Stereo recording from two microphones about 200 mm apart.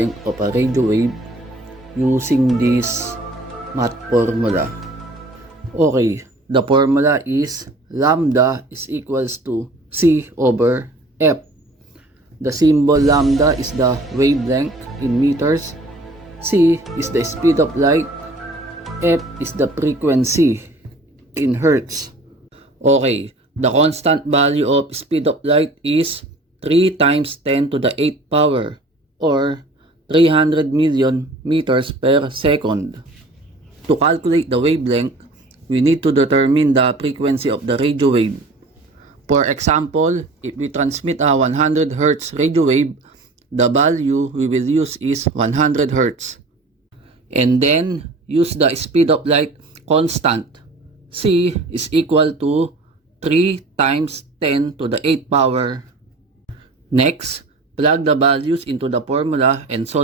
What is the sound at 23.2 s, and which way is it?
Speech, 30° right (ahead or behind).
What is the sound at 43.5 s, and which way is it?
Speech, 50° right (ahead or behind).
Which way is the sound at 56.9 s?
35° right (ahead or behind).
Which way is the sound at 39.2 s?
35° right (ahead or behind).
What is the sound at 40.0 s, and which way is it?
Speech, 35° right (ahead or behind).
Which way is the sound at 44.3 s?
35° right (ahead or behind).